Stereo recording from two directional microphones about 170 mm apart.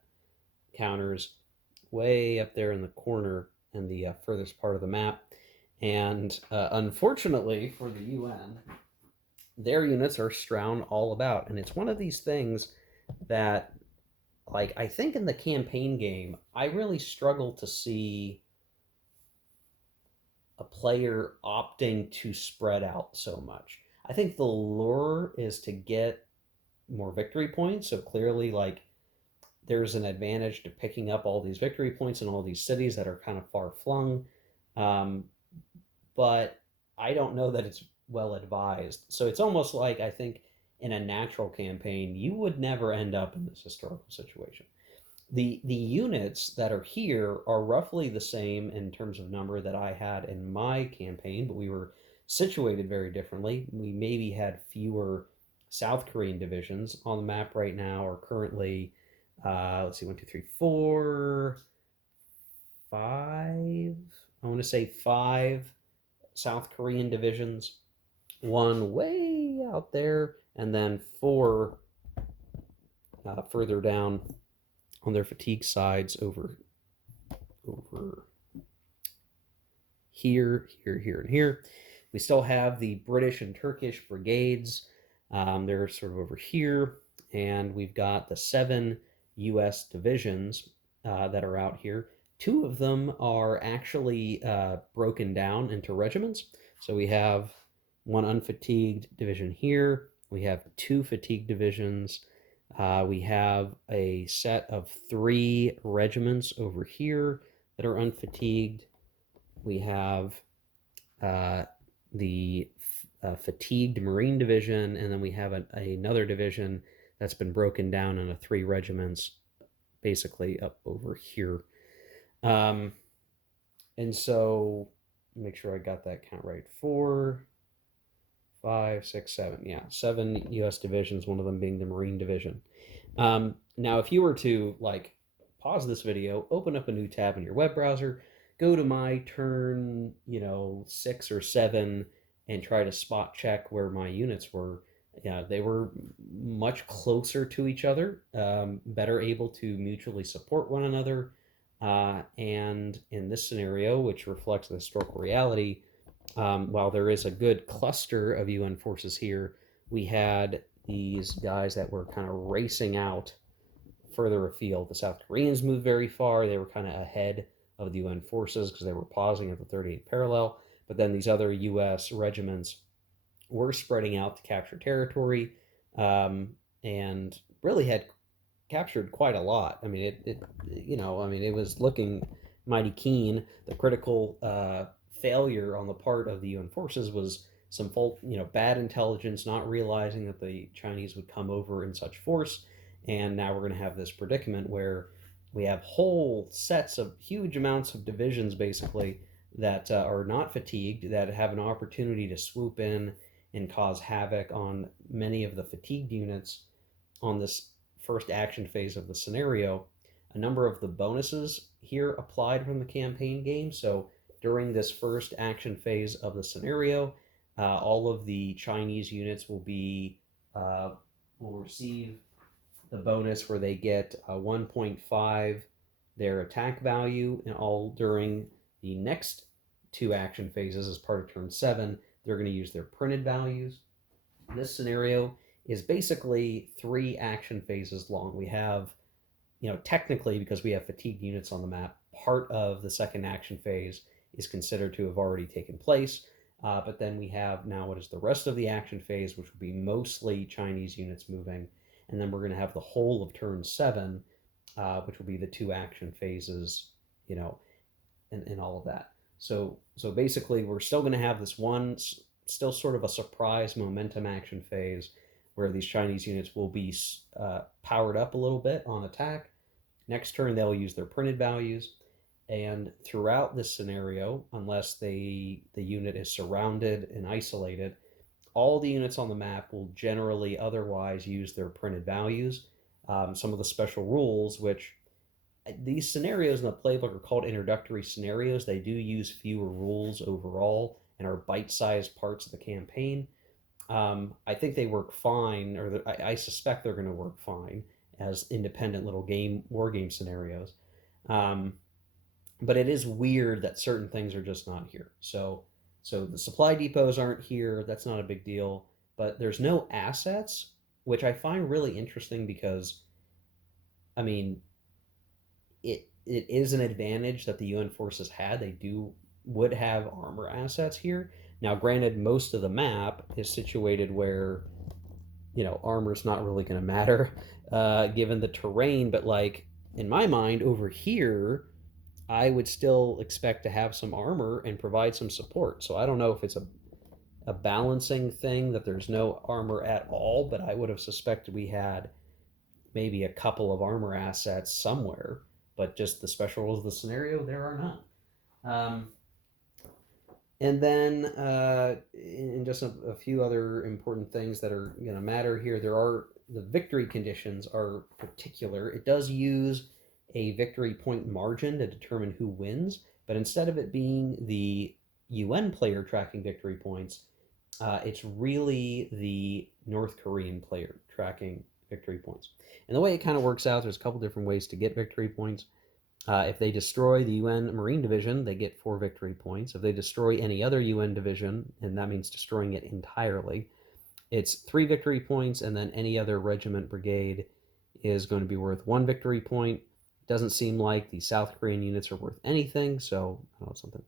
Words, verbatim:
counters way up there in the corner in the uh, furthest part of the map. And uh, unfortunately for the U N, their units are strewn all about. And it's one of these things that, like, I think in the campaign game, I really struggle to see a player opting to spread out so much. I think the lure is to get more victory points. So clearly, like, there's an advantage to picking up all these victory points in all these cities that are kind of far flung. Um, but I don't know that it's well advised. So it's almost like, I think in a natural campaign, you would never end up in this historical situation. The the units that are here are roughly the same in terms of number that I had in my campaign, but we were situated very differently. We maybe had fewer South Korean divisions on the map right now, or currently, uh, let's see, one, two, three, four, five, I want to say five South Korean divisions, one way out there, and then four uh, further down on their fatigue sides over, over here, here, here, and here. We still have the British and Turkish brigades. Um, they're sort of over here. And we've got the seven U S divisions uh, that are out here. Two of them are actually uh, broken down into regiments. So we have one unfatigued division here. We have two fatigued divisions. Uh, we have a set of three regiments over here that are unfatigued. We have uh, the uh, fatigued Marine division, and then we have a, another division that's been broken down into three regiments, basically up over here. Um, and so, make sure I got that count right. Four, five, six, seven. Yeah, seven U S divisions, one of them being the Marine division. Um, now, if you were to, like, pause this video, open up a new tab in your web browser, go to my turn, you know, six or seven, and try to spot check where my units were, yeah, they were much closer to each other, um, better able to mutually support one another. Uh, and in this scenario, which reflects the historical reality, um, while there is a good cluster of U N forces here, we had these guys that were kind of racing out further afield. The South Koreans moved very far. They were kind of ahead of the U N forces because they were pausing at the thirty-eighth parallel. But then these other U S regiments were spreading out to capture territory, um, and really had captured quite a lot. I mean, it, it, you know, I mean, it was looking mighty keen. The critical uh, failure on the part of the U N forces was some fault, you know, bad intelligence, not realizing that the Chinese would come over in such force. And now we're going to have this predicament where we have whole sets of huge amounts of divisions, basically, that uh, are not fatigued, that have an opportunity to swoop in and cause havoc on many of the fatigued units on this first action phase of the scenario, a number of the bonuses here applied from the campaign game. So during this first action phase of the scenario, uh, all of the Chinese units will be uh, will receive the bonus where they get uh, one point five their attack value, and all during the next two action phases as part of turn seven, they're going to use their printed values. This scenario is basically three action phases long. We have, you know, technically, because we have fatigued units on the map, part of the second action phase is considered to have already taken place. Uh, but then we have now what is the rest of the action phase, which will be mostly Chinese units moving. And then we're going to have the whole of turn seven, uh, which will be the two action phases, you know, and, and all of that. So, so basically, we're still going to have this one, still sort of a surprise momentum action phase where these Chinese units will be uh, powered up a little bit on attack. Next turn, they'll use their printed values. And throughout this scenario, unless they the unit is surrounded and isolated, all the units on the map will generally otherwise use their printed values. Um, some of the special rules, which these scenarios in the playbook are called introductory scenarios. They do use fewer rules overall and are bite-sized parts of the campaign. Um, I think they work fine, or I, I suspect they're going to work fine as independent little game war game scenarios. Um, but it is weird that certain things are just not here. So, so the supply depots aren't here. That's not a big deal. But there's no assets, which I find really interesting because, I mean, it it is an advantage that the U N forces had. They do would have armor assets here. Now, granted, most of the map is situated where, you know, armor's not really going to matter uh, given the terrain. But, like, in my mind, over here, I would still expect to have some armor and provide some support. So I don't know if it's a, a balancing thing that there's no armor at all, but I would have suspected we had maybe a couple of armor assets somewhere. But just the special rules of the scenario, there are none. Um, And then, uh, in just a, a few other important things that are going to matter here, there are the victory conditions are particular. It does use a victory point margin to determine who wins, but instead of it being the U N player tracking victory points, uh, it's really the North Korean player tracking victory points. And the way it kind of works out, there's a couple different ways to get victory points. Uh, if they destroy the U N Marine Division, they get four victory points. If they destroy any other U N division, and that means destroying it entirely, it's three victory points, and then any other regiment brigade is going to be worth one victory point. Doesn't seem like the South Korean units are worth anything, so I don't know, something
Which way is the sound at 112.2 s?
65° right (ahead or behind).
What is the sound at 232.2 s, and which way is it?
Speech, 55° right (ahead or behind).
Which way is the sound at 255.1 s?
55° right (ahead or behind).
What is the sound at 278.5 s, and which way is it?
Speech, 50° right (ahead or behind).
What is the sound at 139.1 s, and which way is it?
Speech, 65° right (ahead or behind).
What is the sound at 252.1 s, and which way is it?
Speech, 55° right (ahead or behind).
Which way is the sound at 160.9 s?
25° right (ahead or behind).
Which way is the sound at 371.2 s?
50° right (ahead or behind).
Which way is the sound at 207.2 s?
50° right (ahead or behind).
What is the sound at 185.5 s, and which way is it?
Speech, 50° right (ahead or behind).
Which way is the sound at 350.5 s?
55° right (ahead or behind).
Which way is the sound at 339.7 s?
45° right (ahead or behind).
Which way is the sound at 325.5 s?
25° right (ahead or behind).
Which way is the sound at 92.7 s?
70° right (ahead or behind).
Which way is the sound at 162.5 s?
20° right (ahead or behind).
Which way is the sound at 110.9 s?
70° right (ahead or behind).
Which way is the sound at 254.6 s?
55° right (ahead or behind).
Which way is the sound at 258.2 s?
60° right (ahead or behind).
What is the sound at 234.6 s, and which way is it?
Speech, 60° right (ahead or behind).